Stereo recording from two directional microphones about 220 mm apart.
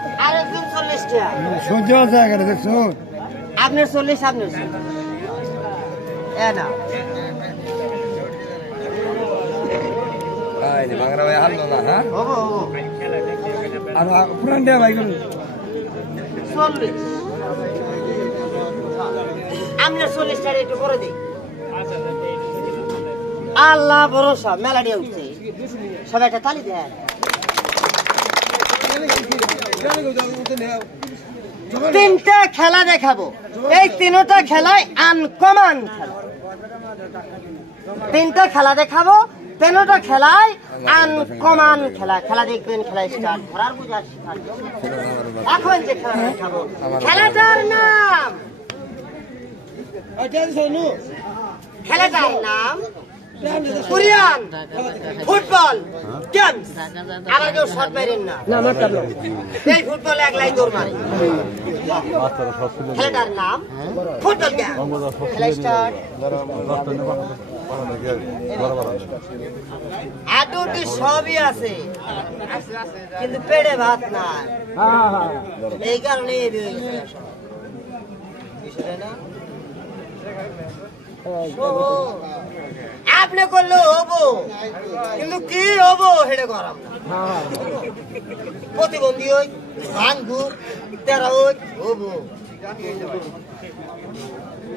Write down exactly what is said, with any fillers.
আরেকজন চল্লিশ টাকা সহ্য জায়গা দেখছো আপনার চল্লিশ আপনার না বাংলা ভাই হারলো না হ্যাঁ আর পুরান দেয়া ভাই চল্লিশ আপনার চল্লিশ টাকা একটু করে দিই আল্লাহ ভরসা মেলা দিয়ে উঠছে সবাই একটা তালি দেয় তিনটা খেলা দেখাবো এই তিনটা খেলায় আনকমন খেলা তিনটা খেলা দেখাবো তিনটা খেলায় আনকমন খেলা খেলা দেখবেন খেলা স্টার্ট করার বুঝা এখন যে খেলা দেখাবো খেলাটার নাম খেলাটার নাম কোরিয়ান ফুটবল গেমস আবার কেউ শট মারেন না এই ফুটবল এক লাইন দৌড় মারে খেলাটার নাম ফুটবল গেম খেলা স্টার্ট আটটি সবই আছে কিন্তু পেটে ভাত নাই এই কারণে আপনি করলে হবো কিন্তু কি হবো হেডে করাম না প্রতিবন্ধী হই ভাঙবো তেরা হই হবো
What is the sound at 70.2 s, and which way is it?
Speech, 5° left (ahead or behind).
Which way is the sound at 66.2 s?
25° left (ahead or behind).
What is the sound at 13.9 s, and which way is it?
A man's voice, 45° left (ahead or behind).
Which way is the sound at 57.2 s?
5° left (ahead or behind).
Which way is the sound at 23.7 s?
5° right (ahead or behind).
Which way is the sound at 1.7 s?
35° left (ahead or behind).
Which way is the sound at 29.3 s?
35° left (ahead or behind).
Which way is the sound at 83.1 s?
5° left (ahead or behind).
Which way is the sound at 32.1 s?
5° right (ahead or behind).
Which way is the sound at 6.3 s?
Centre (ahead or behind).